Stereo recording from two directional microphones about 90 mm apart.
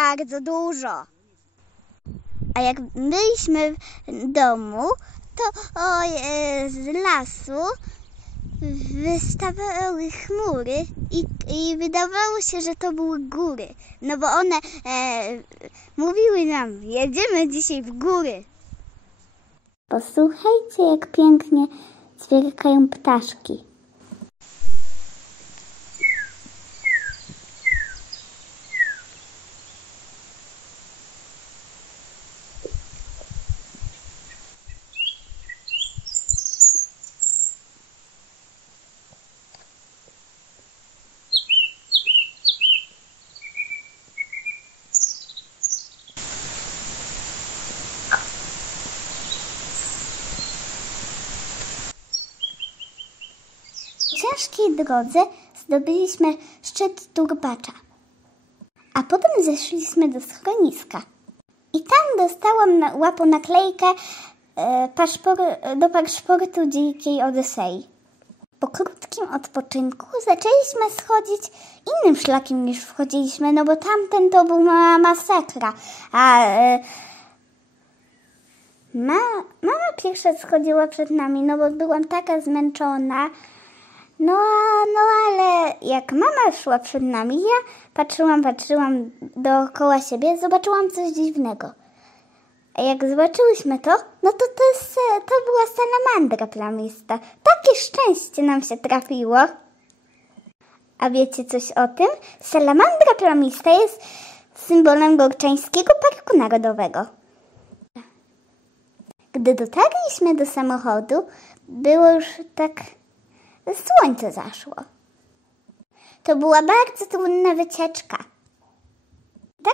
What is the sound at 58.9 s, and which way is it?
A child's voice, 10° right (ahead or behind).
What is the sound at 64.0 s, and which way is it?
A child's voice, 10° right (ahead or behind).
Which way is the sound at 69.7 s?
5° left (ahead or behind).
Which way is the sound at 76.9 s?
20° left (ahead or behind).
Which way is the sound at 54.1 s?
5° right (ahead or behind).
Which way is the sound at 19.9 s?
20° right (ahead or behind).